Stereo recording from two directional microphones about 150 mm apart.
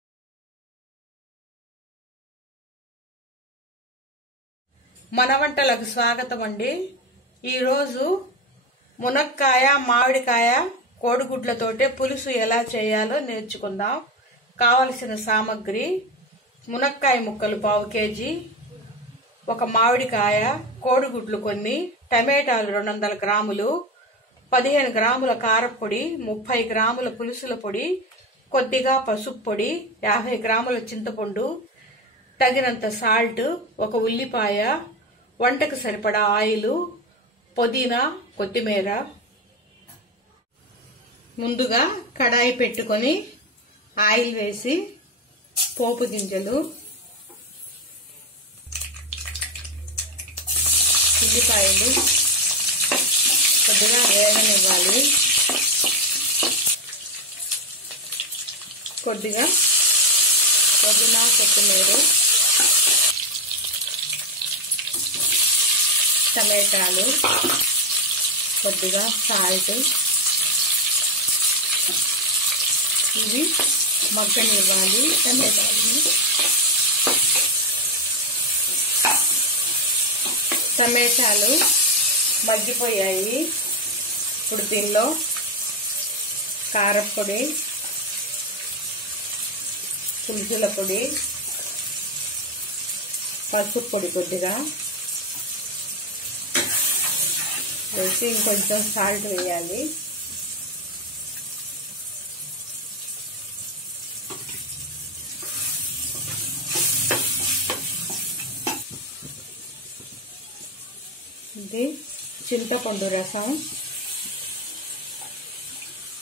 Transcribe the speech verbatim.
మన వంటలకు స్వాగతం అండి। ఈ రోజు మునక్కాయ మామిడికాయ కోడిగుడ్లతోటి పులుసు ఎలా చేయాలో నేర్చుకుందాం। కావలసిన సామగ్రి మునక్కాయ ముక్కలు పావు కేజీ, ఒక మామిడికాయ, కోడిగుడ్లు కొన్ని, టమాటాలు రెండు వందల గ్రాములు, పదిహేను గ్రాముల కారపొడి, ముప్పై గ్రాముల పులుసుల పొడి, కొద్దిగా పసుపు పొడి, యాభై గ్రాముల చింతపండు, తగినంత సాల్ట్, ఒక ఉల్లిపాయ, వంటకు సరిపడా ఆయిల్, పుదీనా, కొత్తిమీర। ముందుగా కడాయి పెట్టుకొని ఆయిల్ వేసి పోపు గింజలు, ఉల్లిపాయలు కొద్దిగా వేగనివ్వాలి, కొద్దిగా పుదీనా, కొత్తిమీర, టమాటాలు, కొద్దిగా సాల్ట్ ఇవి మగ్గనివ్వాలి। టమాటాలు టమాటాలు మగ్గిపోయాయి। ఇప్పుడు దీనిలో కారపొడి, పులుసుల పొడి, పసుపు పొడి కొద్దిగా వేసి ఇంకొంచెం సాల్ట్ వేయాలి। ఇది చింతపండు రసం,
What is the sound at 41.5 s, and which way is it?
Speech, 75° left (ahead or behind).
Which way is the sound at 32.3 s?
90° left.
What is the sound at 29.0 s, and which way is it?
Speech, 65° left (ahead or behind).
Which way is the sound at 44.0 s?
65° left (ahead or behind).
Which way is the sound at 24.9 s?
60° left (ahead or behind).